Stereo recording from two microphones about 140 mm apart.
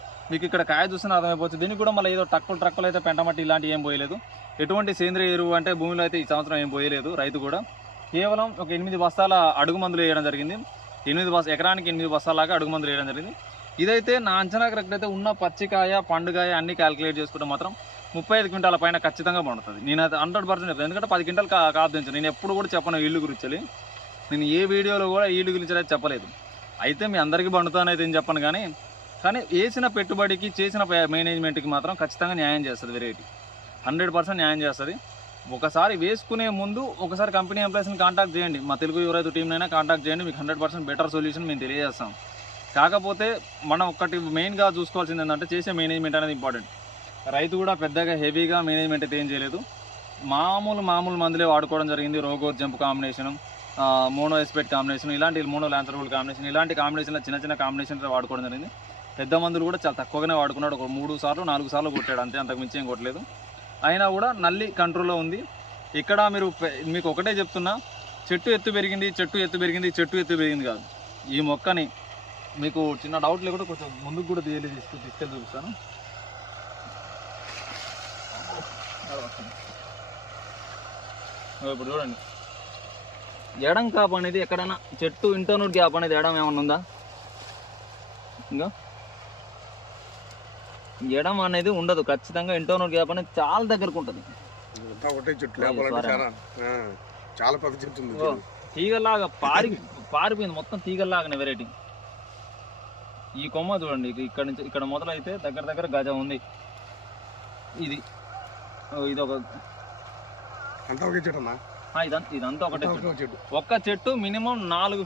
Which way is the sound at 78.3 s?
20° right (ahead or behind).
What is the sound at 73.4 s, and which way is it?
Speech, 60° right (ahead or behind).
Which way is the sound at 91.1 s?
10° left (ahead or behind).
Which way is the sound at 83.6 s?
15° left (ahead or behind).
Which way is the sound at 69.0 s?
5° left (ahead or behind).